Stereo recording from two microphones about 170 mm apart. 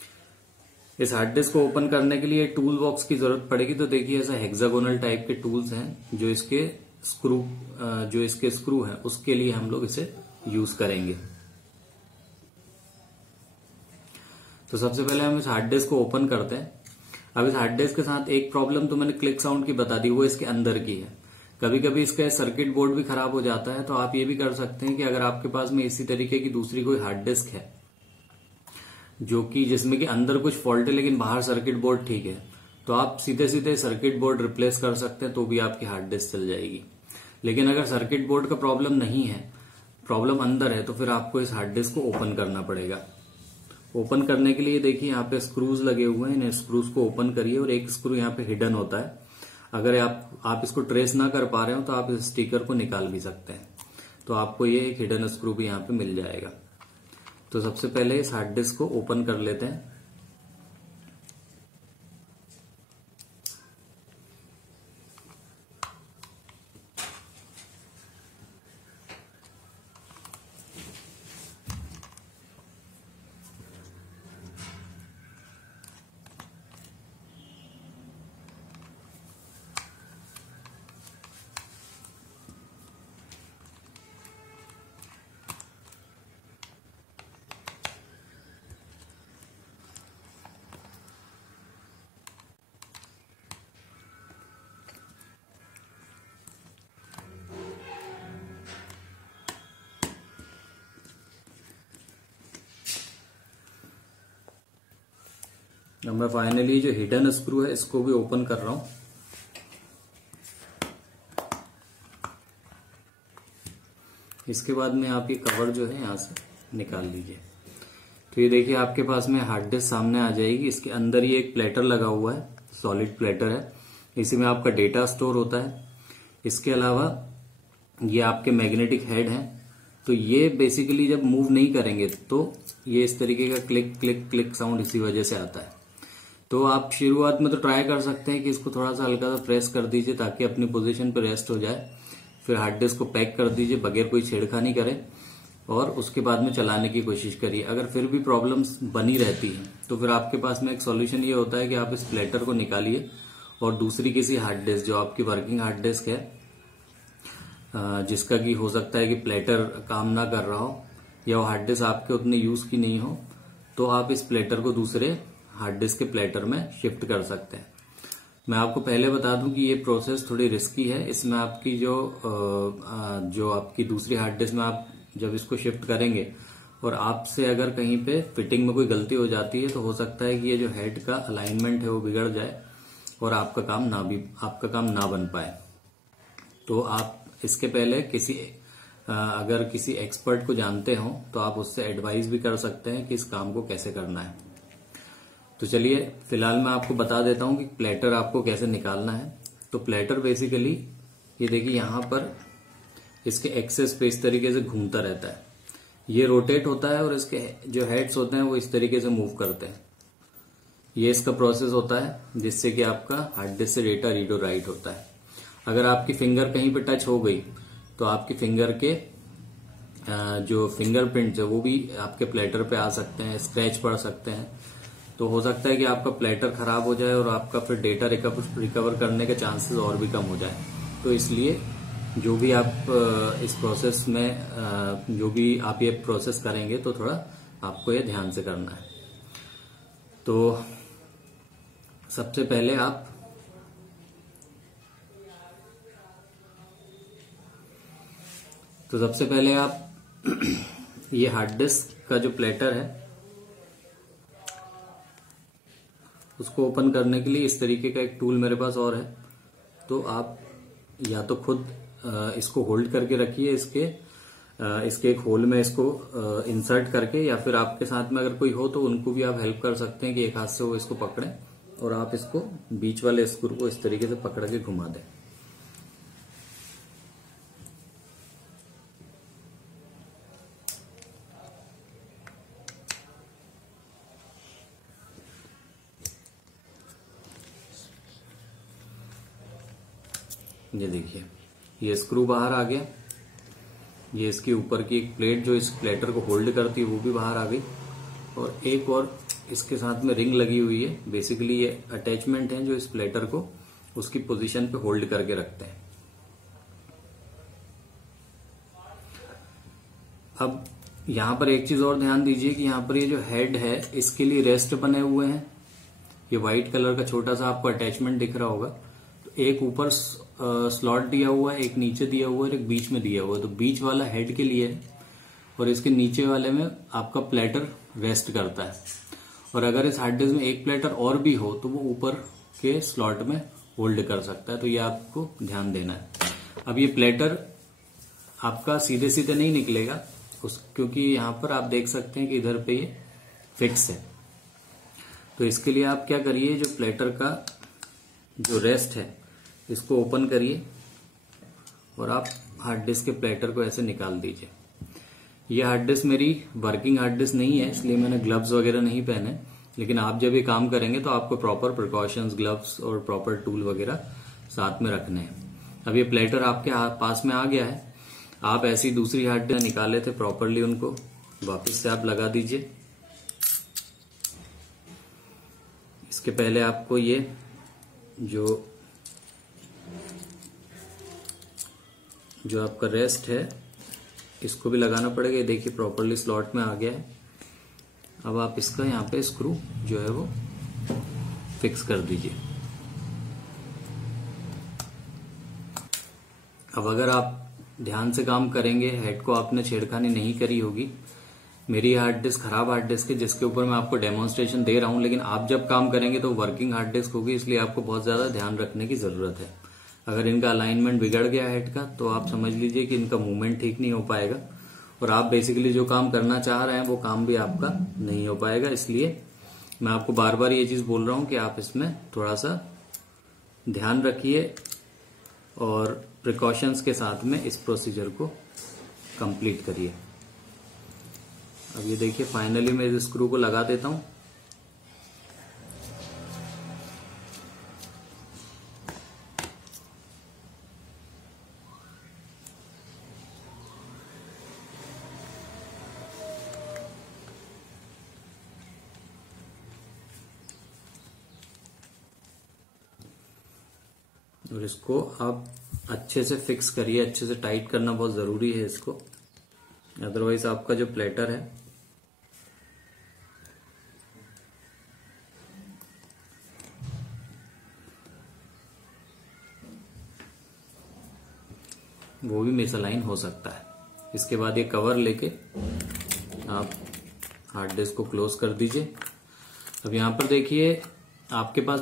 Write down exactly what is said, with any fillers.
इस hard disk को open करने के लिए टूल बॉक्स की जरूरत पड़ेगी। तो देखिए ऐसा हेक्सागोनल टाइप के टूल्स हैं जो इसके स्क्रू जो इसके स्क्रू हैं उसके लिए हम लोग इसे यूज करेंगे। तो सबसे पहले हम इस हार्ड डिस्क को ओपन करते हैं। अब इस हार्ड डिस्क के साथ एक प्रॉब्लम तो मैंने क्लिक साउंड की बता दी, वो इसके अंदर की है। कभी कभी इसका सर्किट बोर्ड भी खराब हो जाता है, तो आप ये भी कर सकते हैं कि अगर आपके पास में इसी तरीके की दूसरी कोई हार्ड डिस्क है जो कि जिसमें कि अंदर कुछ फॉल्ट है लेकिन बाहर सर्किट बोर्ड ठीक है, तो आप सीधे सीधे सर्किट बोर्ड रिप्लेस कर सकते हैं, तो भी आपकी हार्ड डिस्क चल जाएगी। लेकिन अगर सर्किट बोर्ड का प्रॉब्लम नहीं है, प्रॉब्लम अंदर है, तो फिर आपको इस हार्ड डिस्क को ओपन करना पड़ेगा। ओपन करने के लिए देखिए यहाँ पे स्क्रूज लगे हुए हैं, इन स्क्रूज को ओपन करिए और एक स्क्रू यहाँ पे हिडन होता है। अगर आप आप इसको ट्रेस ना कर पा रहे हो तो आप इस स्टिकर को निकाल भी सकते हैं, तो आपको ये एक हिडन स्क्रू भी यहाँ पे मिल जाएगा। तो सबसे पहले इस हार्ड डिस्क को ओपन कर लेते हैं। अब मैं फाइनली जो हिडन स्क्रू है इसको भी ओपन कर रहा हूं। इसके बाद में आप ये कवर जो है यहां से निकाल लीजिए। तो ये देखिए आपके पास में हार्ड डिस्क सामने आ जाएगी। इसके अंदर ये एक प्लेटर लगा हुआ है, सॉलिड प्लेटर है, इसी में आपका डेटा स्टोर होता है। इसके अलावा ये आपके मैग्नेटिक हेड हैं, तो ये बेसिकली जब मूव नहीं करेंगे तो ये इस तरीके का क्लिक क्लिक क्लिक साउंड इसी वजह से आता है। तो आप शुरुआत में तो ट्राई कर सकते हैं कि इसको थोड़ा सा हल्का सा प्रेस कर दीजिए ताकि अपनी पोजीशन पर रेस्ट हो जाए। फिर हार्ड डिस्क को पैक कर दीजिए बगैर कोई छेड़खानी करें और उसके बाद में चलाने की कोशिश करिए। अगर फिर भी प्रॉब्लम्स बनी रहती हैं तो फिर आपके पास में एक सॉल्यूशन ये होता है कि आप इस प्लेटर को निकालिए और दूसरी किसी हार्ड डिस्क जो आपकी वर्किंग हार्ड डिस्क है जिसका कि हो सकता है कि प्लेटर काम ना कर रहा हो या वो हार्ड डिस्क आपके उतने यूज की नहीं हो, तो आप इस प्लेटर को दूसरे हार्ड डिस्क के प्लेटर में शिफ्ट कर सकते हैं। मैं आपको पहले बता दूं कि ये प्रोसेस थोड़ी रिस्की है। इसमें आपकी जो जो आपकी दूसरी हार्ड डिस्क में आप जब इसको शिफ्ट करेंगे और आपसे अगर कहीं पे फिटिंग में कोई गलती हो जाती है तो हो सकता है कि ये जो हेड का अलाइनमेंट है वो बिगड़ जाए और आपका काम ना भी आपका काम ना बन पाए। तो आप इसके पहले किसी अगर किसी एक्सपर्ट को जानते हो तो आप उससे एडवाइस भी कर सकते हैं कि इस काम को कैसे करना है। तो चलिए फिलहाल मैं आपको बता देता हूं कि प्लेटर आपको कैसे निकालना है। तो प्लेटर बेसिकली ये देखिए यहां पर इसके एक्सेस पे इस तरीके से घूमता रहता है, ये रोटेट होता है और इसके जो हेड्स होते हैं वो इस तरीके से मूव करते हैं। ये इसका प्रोसेस होता है जिससे कि आपका हार्ड डिस्क से डेटा रीड और राइट होता है। अगर आपकी फिंगर कहीं पे टच हो गई तो आपकी फिंगर के जो फिंगरप्रिंट्स है वो भी आपके प्लेटर पे आ सकते हैं, स्क्रैच पड़ सकते हैं। तो हो सकता है कि आपका प्लेटर खराब हो जाए और आपका फिर डेटा रिकवर करने के चांसेस और भी कम हो जाए। तो इसलिए जो भी आप इस प्रोसेस में जो भी आप ये प्रोसेस करेंगे तो थोड़ा आपको ये ध्यान से करना है। तो सबसे पहले आप तो सबसे पहले आप ये हार्ड डिस्क का जो प्लेटर है उसको ओपन करने के लिए इस तरीके का एक टूल मेरे पास और है, तो आप या तो खुद इसको होल्ड करके रखिए इसके इसके एक होल में इसको इंसर्ट करके, या फिर आपके साथ में अगर कोई हो तो उनको भी आप हेल्प कर सकते हैं कि एक हाथ से वो इसको पकड़ें और आप इसको बीच वाले स्क्रू को इस तरीके से पकड़ के घुमा दें। ये देखिए ये स्क्रू बाहर आ गया, ये इसके ऊपर की एक प्लेट जो इस प्लेटर को होल्ड करती है वो भी बाहर आ गई, और एक और इसके साथ में रिंग लगी हुई है। बेसिकली ये अटैचमेंट है जो इस प्लेटर को उसकी पोजीशन पे होल्ड करके रखते हैं। अब यहां पर एक चीज और ध्यान दीजिए कि यहां पर ये जो हेड है इसके लिए रेस्ट बने हुए हैं। ये व्हाइट कलर का छोटा सा आपको अटैचमेंट दिख रहा होगा, तो एक ऊपर स्लॉट दिया हुआ है, एक नीचे दिया हुआ है, एक बीच में दिया हुआ है। तो बीच वाला हेड के लिए है और इसके नीचे वाले में आपका प्लेटर रेस्ट करता है। और अगर इस हार्ड डिस्क में एक प्लेटर और भी हो तो वो ऊपर के स्लॉट में होल्ड कर सकता है, तो ये आपको ध्यान देना है। अब ये प्लेटर आपका सीधे सीधे नहीं निकलेगा उस, क्योंकि यहां पर आप देख सकते हैं कि इधर पे ये फिक्स है। तो इसके लिए आप क्या करिए, जो प्लेटर का जो रेस्ट है इसको ओपन करिए और आप हार्ड डिस्क के प्लेटर को ऐसे निकाल दीजिए। ये हार्ड डिस्क मेरी वर्किंग हार्ड डिस्क नहीं है, इसलिए मैंने ग्लव्स वगैरह नहीं पहने, लेकिन आप जब ये काम करेंगे तो आपको प्रॉपर प्रिकॉशंस, ग्लव्स और प्रॉपर टूल वगैरह साथ में रखने हैं। अब ये प्लेटर आपके पास में आ गया है, आप ऐसी दूसरी हार्ड डिस्क निकाले थे प्रॉपरली, उनको वापस से आप लगा दीजिए। इसके पहले आपको ये जो जो आपका रेस्ट है इसको भी लगाना पड़ेगा। ये देखिए प्रॉपरली स्लॉट में आ गया है। अब आप इसका यहाँ पे स्क्रू जो है वो फिक्स कर दीजिए। अब अगर आप ध्यान से काम करेंगे, हेड को आपने छेड़खानी नहीं करी होगी। मेरी हार्ड डिस्क खराब हार्ड डिस्क है जिसके ऊपर मैं आपको डेमोन्स्ट्रेशन दे रहा हूं, लेकिन आप जब काम करेंगे तो वर्किंग हार्ड डिस्क होगी, इसलिए आपको बहुत ज्यादा ध्यान रखने की जरूरत है। अगर इनका अलाइनमेंट बिगड़ गया हेड का तो आप समझ लीजिए कि इनका मूवमेंट ठीक नहीं हो पाएगा, और आप बेसिकली जो काम करना चाह रहे हैं वो काम भी आपका नहीं हो पाएगा। इसलिए मैं आपको बार बार ये चीज बोल रहा हूं कि आप इसमें थोड़ा सा ध्यान रखिए और प्रिकॉशंस के साथ में इस प्रोसीजर को कंप्लीट करिए। अब ये देखिए फाइनली मैं इस स्क्रू को लगा देता हूं। और इसको आप अच्छे से फिक्स करिए, अच्छे से टाइट करना बहुत जरूरी है इसको, अदरवाइज आपका जो प्लेटर है वो भी मिसअलाइन हो सकता है। इसके बाद ये कवर लेके आप हार्ड डिस्क को क्लोज कर दीजिए। अब यहां पर देखिए आपके पास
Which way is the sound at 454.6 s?
15° left (ahead or behind).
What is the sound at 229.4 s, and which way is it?
Speech, 15° left (ahead or behind).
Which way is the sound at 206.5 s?
20° left (ahead or behind).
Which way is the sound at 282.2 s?
Centre (ahead or behind).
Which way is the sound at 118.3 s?
15° left (ahead or behind).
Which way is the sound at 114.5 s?
20° left (ahead or behind).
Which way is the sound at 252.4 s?
15° left (ahead or behind).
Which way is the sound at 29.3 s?
15° left (ahead or behind).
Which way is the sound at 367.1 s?
10° left (ahead or behind).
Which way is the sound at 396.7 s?
15° left (ahead or behind).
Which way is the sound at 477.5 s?
15° left (ahead or behind).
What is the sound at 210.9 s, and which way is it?
Speech, 20° left (ahead or behind).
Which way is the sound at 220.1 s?
15° left (ahead or behind).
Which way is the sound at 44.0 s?
15° left (ahead or behind).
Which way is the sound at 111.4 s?
5° left (ahead or behind).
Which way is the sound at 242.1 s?
15° left (ahead or behind).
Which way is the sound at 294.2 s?
15° left (ahead or behind).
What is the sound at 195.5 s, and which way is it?
Speech, 15° left (ahead or behind).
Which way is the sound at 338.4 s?
10° left (ahead or behind).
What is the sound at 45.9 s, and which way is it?
A man's voice, 15° left (ahead or behind).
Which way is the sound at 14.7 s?
15° left (ahead or behind).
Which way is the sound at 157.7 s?
15° left (ahead or behind).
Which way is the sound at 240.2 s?
10° left (ahead or behind).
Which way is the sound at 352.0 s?
15° left (ahead or behind).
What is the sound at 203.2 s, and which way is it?
Speech, 20° left (ahead or behind).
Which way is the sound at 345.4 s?
15° left (ahead or behind).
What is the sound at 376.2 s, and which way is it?
Speech, 15° left (ahead or behind).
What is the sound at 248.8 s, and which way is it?
Speech, 15° left (ahead or behind).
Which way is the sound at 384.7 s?
15° left (ahead or behind).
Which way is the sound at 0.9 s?
15° left (ahead or behind).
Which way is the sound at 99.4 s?
5° left (ahead or behind).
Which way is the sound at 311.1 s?
15° left (ahead or behind).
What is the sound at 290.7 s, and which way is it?
Speech, 15° left (ahead or behind).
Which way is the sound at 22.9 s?
15° left (ahead or behind).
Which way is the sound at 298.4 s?
15° left (ahead or behind).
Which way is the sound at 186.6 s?
15° left (ahead or behind).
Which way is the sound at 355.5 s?
10° left (ahead or behind).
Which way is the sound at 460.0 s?
15° left (ahead or behind).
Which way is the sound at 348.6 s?
15° left (ahead or behind).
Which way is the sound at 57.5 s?
15° left (ahead or behind).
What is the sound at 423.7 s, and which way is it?
Speech, 15° left (ahead or behind).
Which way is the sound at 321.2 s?
15° left (ahead or behind).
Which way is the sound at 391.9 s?
5° left (ahead or behind).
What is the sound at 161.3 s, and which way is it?
Speech, 15° left (ahead or behind).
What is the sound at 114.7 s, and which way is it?
Speech, 15° left (ahead or behind).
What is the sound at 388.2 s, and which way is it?
Speech, 5° left (ahead or behind).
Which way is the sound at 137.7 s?
15° left (ahead or behind).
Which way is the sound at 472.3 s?
10° left (ahead or behind).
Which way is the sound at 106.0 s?
20° left (ahead or behind).